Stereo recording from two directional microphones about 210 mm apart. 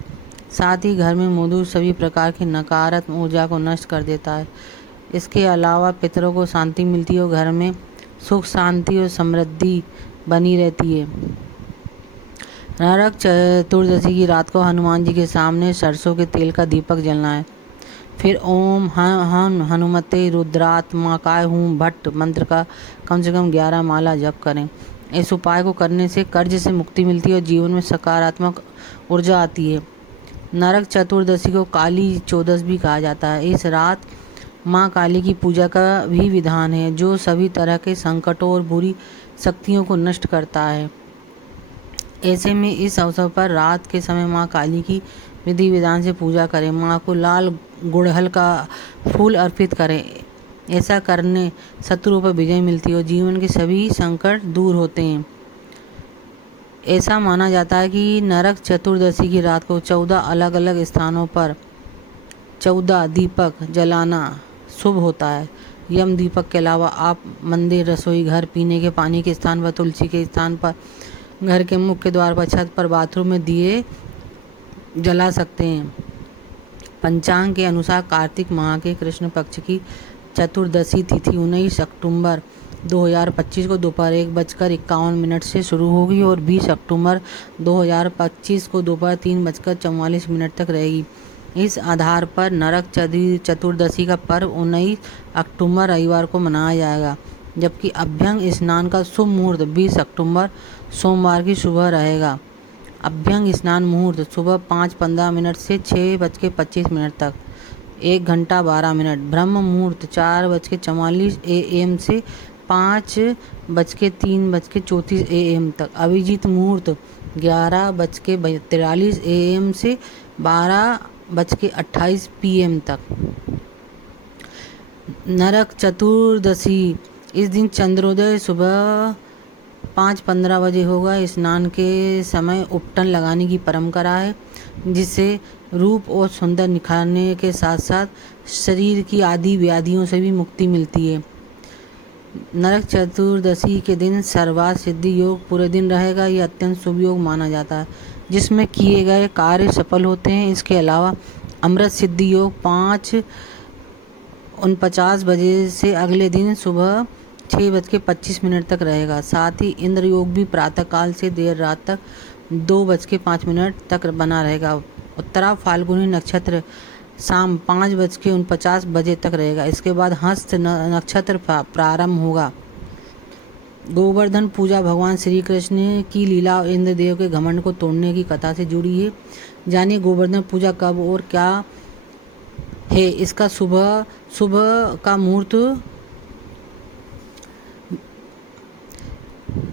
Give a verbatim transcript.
साथ ही घर में मौजूद सभी प्रकार की नकारात्मक ऊर्जा को नष्ट कर देता है। इसके अलावा पितरों को शांति मिलती है और घर में सुख शांति और समृद्धि बनी रहती है। नरक चतुर्दशी की रात को हनुमान जी के सामने सरसों के तेल का दीपक जलना है। फिर ओम हम हनुमते रुद्रात्मकाय हूँ भट्ट मंत्र का कम से कम ग्यारह माला जप करें। इस उपाय को करने से कर्ज से मुक्ति मिलती है और जीवन में सकारात्मक ऊर्जा आती है। नरक चतुर्दशी को काली चौदस भी कहा जाता है। इस रात माँ काली की पूजा का भी विधान है, जो सभी तरह के संकटों और बुरी शक्तियों को नष्ट करता है। ऐसे में इस अवसर पर रात के समय माँ काली की विधि विधान से पूजा करें। माँ को लाल गुड़हल का फूल अर्पित करें। ऐसा करने शत्रुओं पर विजय मिलती है और जीवन के सभी संकट दूर होते हैं। ऐसा माना जाता है कि नरक चतुर्दशी की रात को चौदह अलग अलग स्थानों पर चौदह दीपक जलाना शुभ होता है। यम दीपक के अलावा आप मंदिर, रसोई घर, पीने के पानी के स्थान पर, तुलसी के स्थान पर, घर के मुख्य द्वार पर, छत पर, बाथरूम में दिए जला सकते हैं। पंचांग के अनुसार कार्तिक माह के कृष्ण पक्ष की चतुर्दशी तिथि उन्नीस अक्टूबर दो हज़ार पच्चीस को दोपहर एक बजकर इक्यावन मिनट से शुरू होगी और बीस अक्टूबर दो हज़ार पच्चीस को दोपहर तीन बजकर चौवालीस मिनट तक रहेगी। इस आधार पर नरक चतुर्दशी का पर्व उन्नीस अक्टूबर रविवार को मनाया जाएगा, जबकि अभ्यंग स्नान का शुभ मुहूर्त बीस अक्टूबर सोमवार की सुबह रहेगा। अभ्यंग स्नान मुहूर्त सुबह पाँच पंद्रह मिनट से छः बज के पच्चीस मिनट तक, एक घंटा बारह मिनट। ब्रह्म मुहूर्त चार बज के चवालीस ए एम से पाँच बज के तीन बज के चौंतीस ए एम तक। अभिजीत मुहूर्त ग्यारह बज के तिरालीस ए एम से बारह बज के अट्ठाईस पी एम तक। नरक चतुर्दशी इस दिन चंद्रोदय सुबह पाँच पंद्रह बजे होगा। स्नान के समय उपटन लगाने की परंपरा है, जिससे रूप और सुंदर निखारने के साथ साथ शरीर की आदि व्याधियों से भी मुक्ति मिलती है। नरक चतुर्दशी के दिन सर्वार्थ सिद्धि योग पूरे दिन रहेगा। यह अत्यंत शुभ योग माना जाता है, जिसमें किए गए कार्य सफल होते हैं। इसके अलावा अमृत सिद्धि योग पाँच उनपचास बजे से अगले दिन सुबह छः बज के पच्चीस मिनट तक रहेगा। साथ ही इंद्र योग भी प्रातःकाल से देर रात तक दो बज के पाँच मिनट तक बना रहेगा। उत्तरा फाल्गुनी नक्षत्र शाम पाँच बज के उनपचास बजे तक रहेगा। इसके बाद हस्त नक्षत्र प्रारंभ होगा। गोवर्धन पूजा भगवान श्री कृष्ण की लीला और इंद्रदेव के घमंड को तोड़ने की कथा से जुड़ी है। जानिए गोवर्धन पूजा कब और क्या है। इसका सुबह सुबह का मुहूर्त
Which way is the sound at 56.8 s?
50° right (ahead or behind).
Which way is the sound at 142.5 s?
50° right (ahead or behind).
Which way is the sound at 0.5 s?
50° right (ahead or behind).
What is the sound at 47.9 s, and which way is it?
Speech, 50° right (ahead or behind).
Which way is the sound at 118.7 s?
50° right (ahead or behind).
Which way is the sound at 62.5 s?
50° right (ahead or behind).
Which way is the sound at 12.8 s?
50° right (ahead or behind).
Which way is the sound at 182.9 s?
50° right (ahead or behind).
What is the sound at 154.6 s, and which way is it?
Speech, 50° right (ahead or behind).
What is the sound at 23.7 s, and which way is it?
Speech, 50° right (ahead or behind).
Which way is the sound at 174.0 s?
50° right (ahead or behind).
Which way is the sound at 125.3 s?
50° right (ahead or behind).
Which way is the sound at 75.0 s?
55° right (ahead or behind).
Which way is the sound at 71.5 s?
55° right (ahead or behind).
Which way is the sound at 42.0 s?
50° right (ahead or behind).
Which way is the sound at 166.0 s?
50° right (ahead or behind).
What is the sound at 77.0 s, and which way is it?
Speech, 50° right (ahead or behind).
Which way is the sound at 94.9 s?
50° right (ahead or behind).